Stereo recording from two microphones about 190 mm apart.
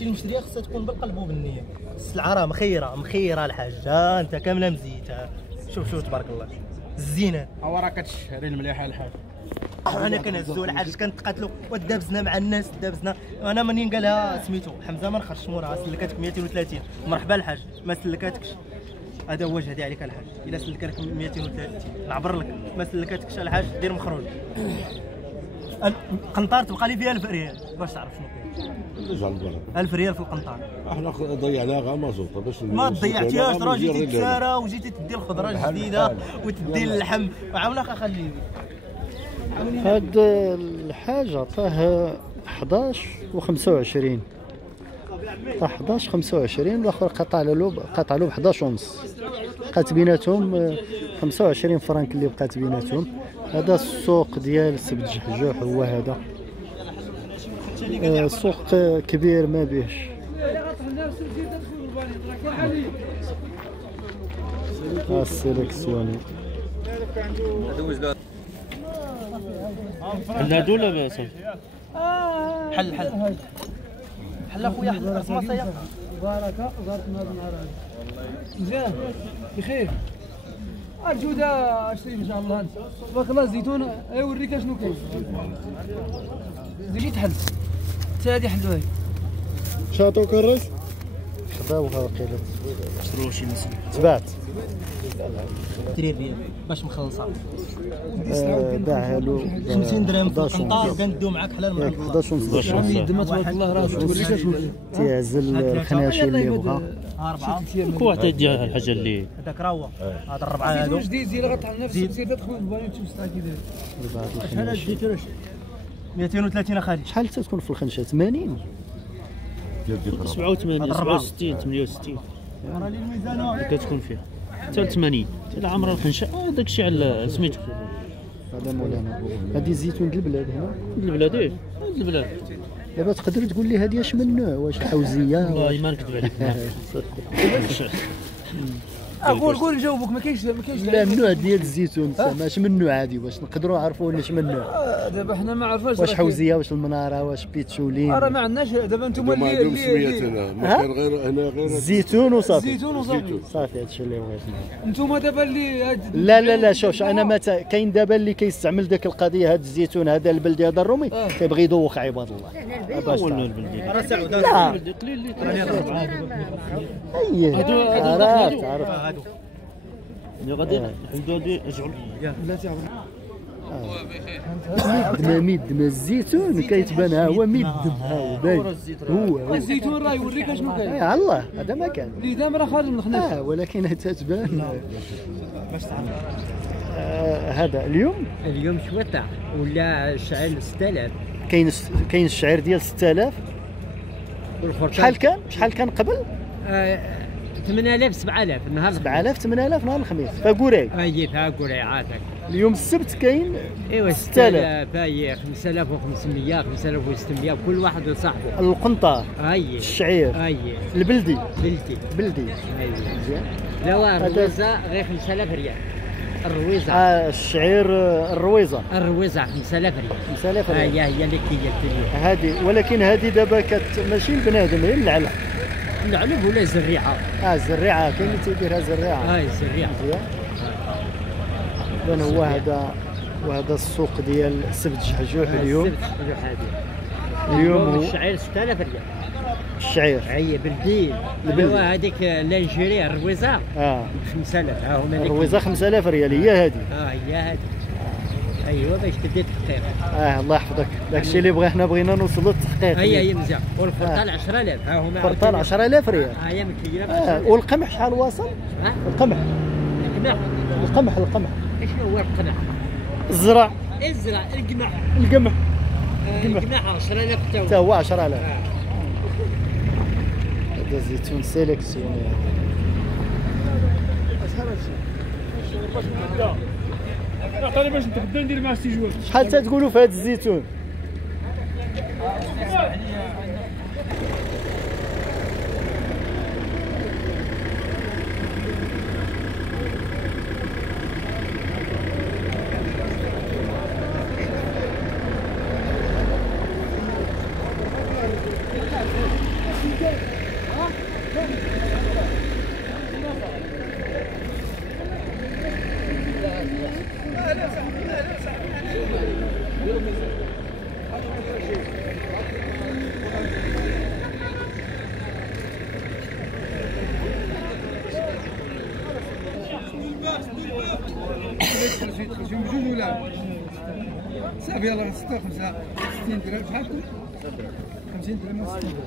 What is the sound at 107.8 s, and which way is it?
Speech, 35° left (ahead or behind).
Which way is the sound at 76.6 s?
20° left (ahead or behind).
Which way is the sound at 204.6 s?
65° left (ahead or behind).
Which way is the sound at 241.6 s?
65° left (ahead or behind).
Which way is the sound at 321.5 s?
45° right (ahead or behind).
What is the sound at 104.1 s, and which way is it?
Speech, 50° left (ahead or behind).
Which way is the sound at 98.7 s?
15° right (ahead or behind).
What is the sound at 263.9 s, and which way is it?
Speech, 60° left (ahead or behind).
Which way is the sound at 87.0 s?
Centre (ahead or behind).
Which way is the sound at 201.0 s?
60° left (ahead or behind).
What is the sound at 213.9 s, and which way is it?
Speech, 55° left (ahead or behind).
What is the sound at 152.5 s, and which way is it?
Speech, 20° left (ahead or behind).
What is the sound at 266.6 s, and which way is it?
Speech, 55° left (ahead or behind).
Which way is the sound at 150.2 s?
55° right (ahead or behind).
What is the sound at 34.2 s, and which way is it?
A man's voice, 15° right (ahead or behind).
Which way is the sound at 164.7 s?
50° left (ahead or behind).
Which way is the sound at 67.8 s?
60° right (ahead or behind).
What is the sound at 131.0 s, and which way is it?
Speech, 40° left (ahead or behind).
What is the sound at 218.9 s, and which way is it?
Speech, 65° left (ahead or behind).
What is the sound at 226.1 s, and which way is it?
Speech, 65° left (ahead or behind).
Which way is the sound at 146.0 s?
5° left (ahead or behind).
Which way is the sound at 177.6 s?
35° right (ahead or behind).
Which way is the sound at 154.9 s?
30° left (ahead or behind).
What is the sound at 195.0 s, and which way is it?
Speech, centre (ahead or behind).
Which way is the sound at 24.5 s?
25° left (ahead or behind).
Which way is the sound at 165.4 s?
60° right (ahead or behind).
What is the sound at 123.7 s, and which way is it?
Speech, 55° left (ahead or behind).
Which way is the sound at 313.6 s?
65° left (ahead or behind).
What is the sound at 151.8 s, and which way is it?
Speech, 15° right (ahead or behind).